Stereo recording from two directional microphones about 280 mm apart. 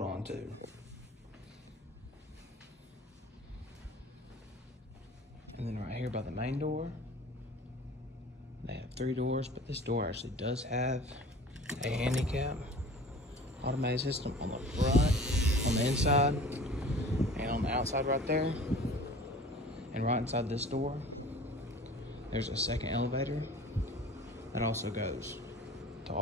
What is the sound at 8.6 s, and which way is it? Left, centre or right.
Speech, right.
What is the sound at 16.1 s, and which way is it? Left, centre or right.
Speech, right.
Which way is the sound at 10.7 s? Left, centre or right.
Right.